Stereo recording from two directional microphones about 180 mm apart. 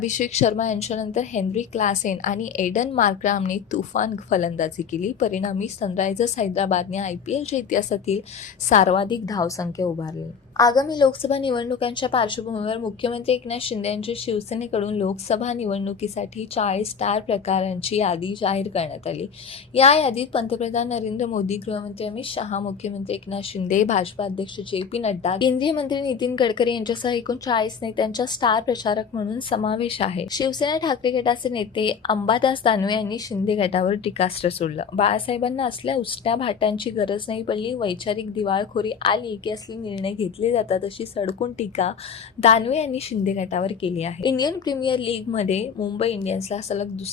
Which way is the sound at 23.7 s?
40° left (ahead or behind).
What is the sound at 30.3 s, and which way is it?
A woman's voice, 25° left (ahead or behind).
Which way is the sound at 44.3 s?
25° left (ahead or behind).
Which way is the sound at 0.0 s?
40° left (ahead or behind).